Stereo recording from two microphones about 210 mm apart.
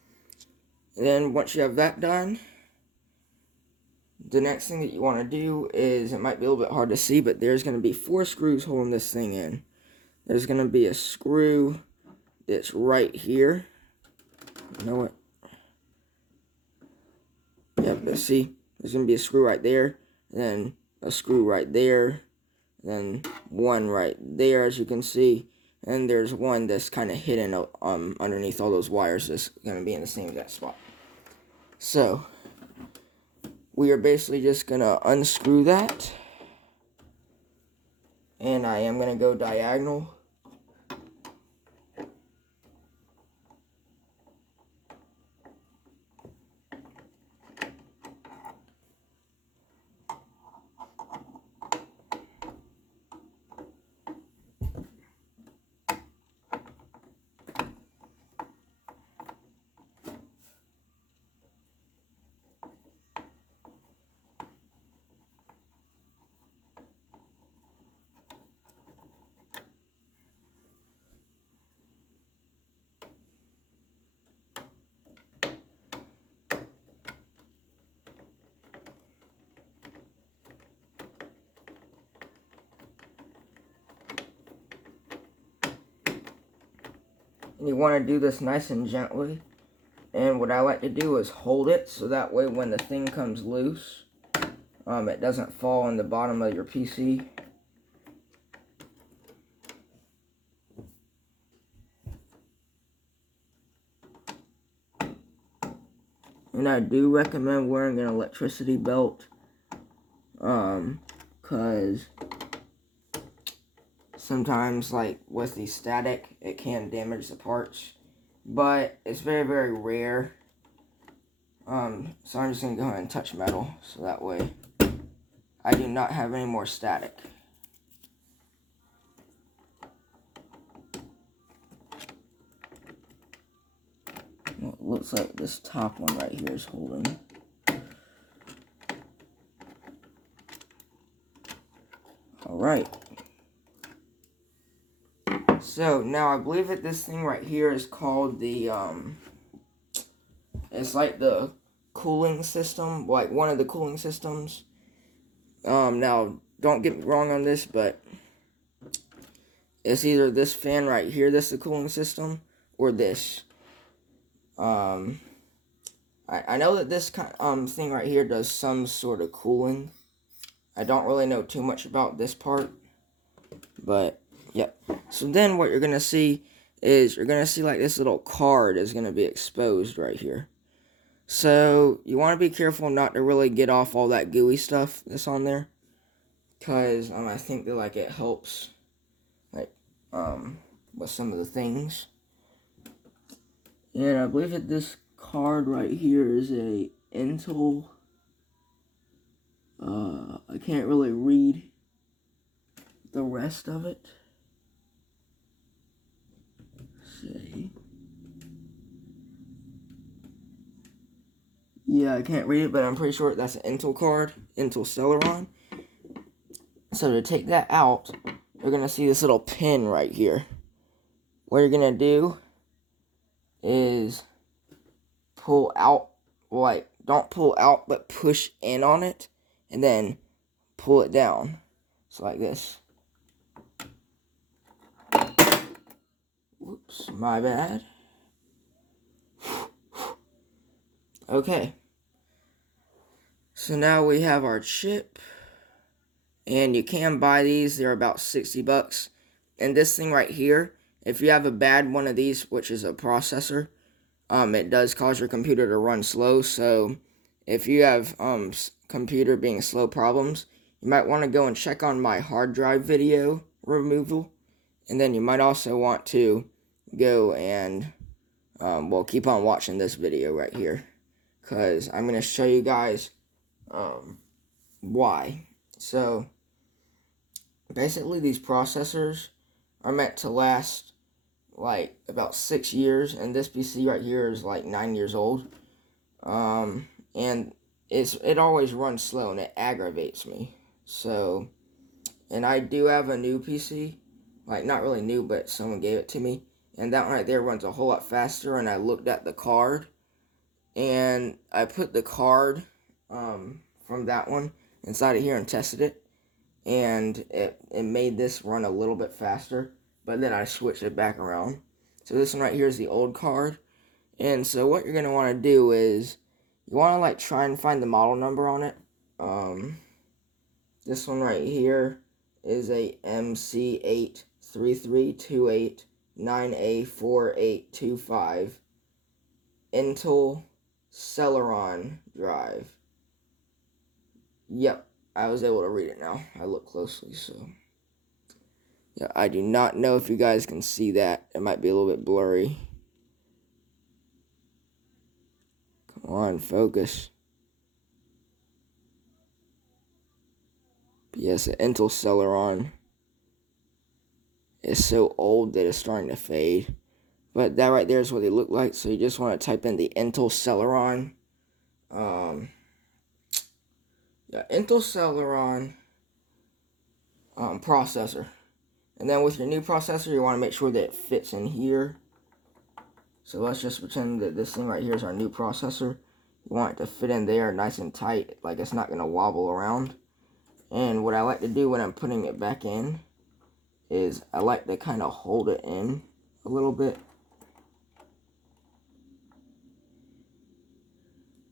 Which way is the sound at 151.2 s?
35° right (ahead or behind).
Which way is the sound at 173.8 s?
30° right (ahead or behind).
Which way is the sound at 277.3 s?
35° right (ahead or behind).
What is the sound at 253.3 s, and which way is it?
Speech, 45° right (ahead or behind).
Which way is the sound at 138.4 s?
Centre (ahead or behind).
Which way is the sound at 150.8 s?
20° right (ahead or behind).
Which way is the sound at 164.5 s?
35° right (ahead or behind).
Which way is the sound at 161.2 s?
35° right (ahead or behind).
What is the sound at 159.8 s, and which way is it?
Speech, 35° right (ahead or behind).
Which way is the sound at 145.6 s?
5° right (ahead or behind).